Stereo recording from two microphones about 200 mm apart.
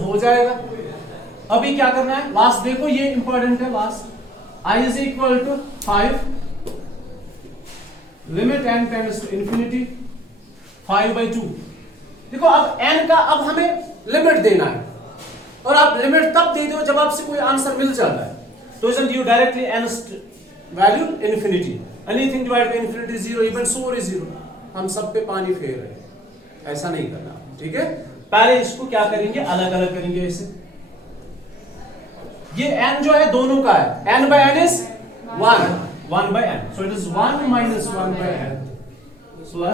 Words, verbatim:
हो जाएगा। अभी क्या करना है, लास्ट देखो ये इंपॉर्टेंट है, last I is equal to five, limit N tends to infinity five by two. देखो अब n का अब हमें लिमिट देना है, और आप लिमिट तब दे दो जब आपसे कोई आंसर मिल जाता है। तो isn't you directly n's value infinity, anything divided by infinity is zero, even soar is zero। हम सब पे पानी फेर रहे हैं, ऐसा नहीं करना, ठीक है। पहले इसको क्या करेंगे, अलग अलग करेंगे ऐसे। ये n जो है दोनों का है, n by n is one, one by n, so it is one minus one by n plus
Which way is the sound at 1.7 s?
Centre (ahead or behind).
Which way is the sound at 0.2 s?
Centre (ahead or behind).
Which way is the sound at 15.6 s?
15° right (ahead or behind).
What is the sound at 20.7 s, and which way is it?
A man's voice, 15° right (ahead or behind).